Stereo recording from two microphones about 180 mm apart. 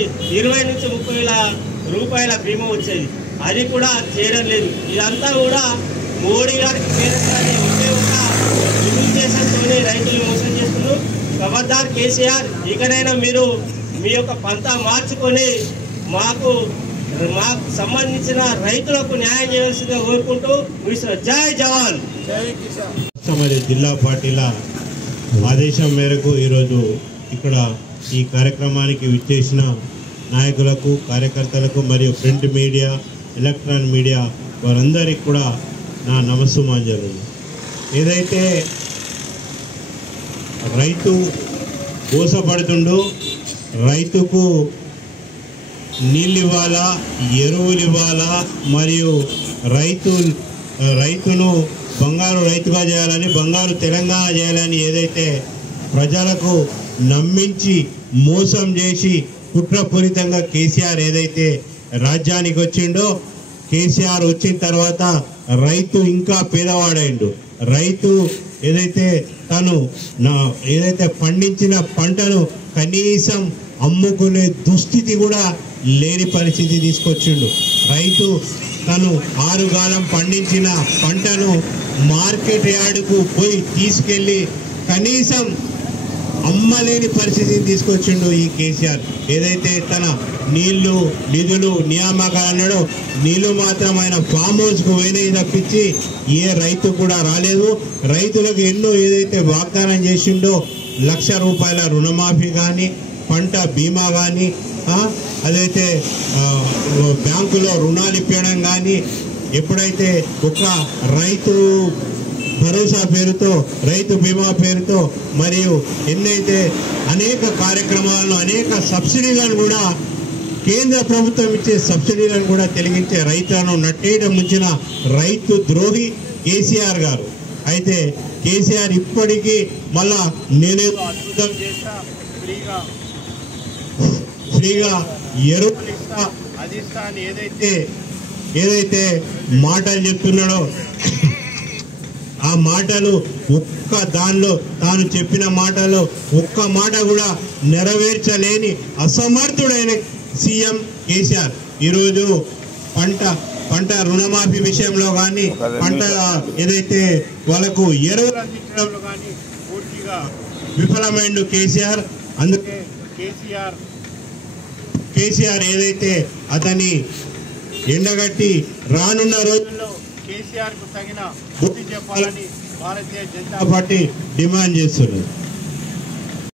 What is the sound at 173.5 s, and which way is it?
A man's voice, 50° left (ahead or behind).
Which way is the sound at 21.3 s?
45° left (ahead or behind).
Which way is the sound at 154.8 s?
45° left (ahead or behind).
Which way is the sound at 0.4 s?
45° left (ahead or behind).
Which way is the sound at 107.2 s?
45° left (ahead or behind).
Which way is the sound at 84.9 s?
50° left (ahead or behind).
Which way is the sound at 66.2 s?
50° left (ahead or behind).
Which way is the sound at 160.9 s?
45° left (ahead or behind).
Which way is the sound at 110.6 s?
45° left (ahead or behind).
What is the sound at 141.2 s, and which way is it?
Music, 15° right (ahead or behind).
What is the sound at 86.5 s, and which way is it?
A man's voice, 50° left (ahead or behind).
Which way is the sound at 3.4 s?
50° left (ahead or behind).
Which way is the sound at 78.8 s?
50° left (ahead or behind).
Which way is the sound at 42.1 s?
50° left (ahead or behind).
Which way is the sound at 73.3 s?
50° left (ahead or behind).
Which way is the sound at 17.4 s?
45° left (ahead or behind).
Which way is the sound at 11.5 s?
45° left (ahead or behind).